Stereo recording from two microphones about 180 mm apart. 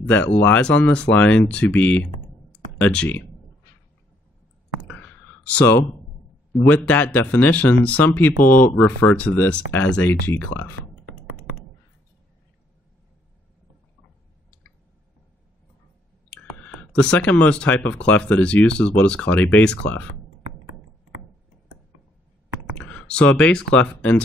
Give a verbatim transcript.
that lies on this line to be a G. So with that definition, some people refer to this as a G clef. The second most type of clef that is used is what is called a bass clef. So a bass clef in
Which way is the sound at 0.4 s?
10° left (ahead or behind).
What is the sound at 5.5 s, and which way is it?
Speech, 10° left (ahead or behind).